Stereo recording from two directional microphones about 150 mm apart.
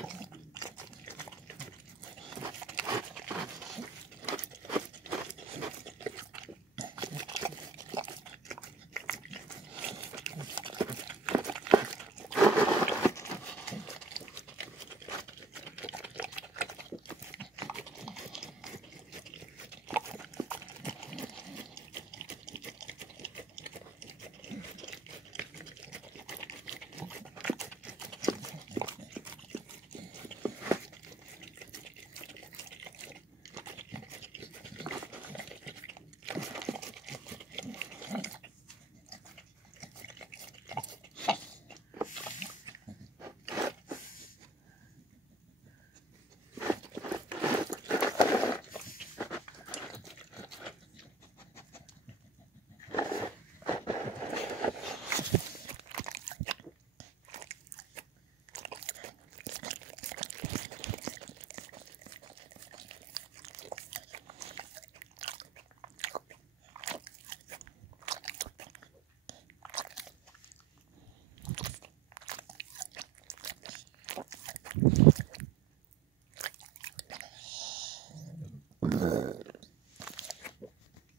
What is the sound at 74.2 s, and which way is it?
Crunch, 25° right (ahead or behind).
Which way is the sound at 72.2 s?
30° right (ahead or behind).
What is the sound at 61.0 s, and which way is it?
Crunch, 50° right (ahead or behind).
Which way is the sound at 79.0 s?
40° right (ahead or behind).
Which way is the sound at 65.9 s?
45° right (ahead or behind).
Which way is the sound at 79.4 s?
25° right (ahead or behind).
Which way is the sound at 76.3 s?
40° right (ahead or behind).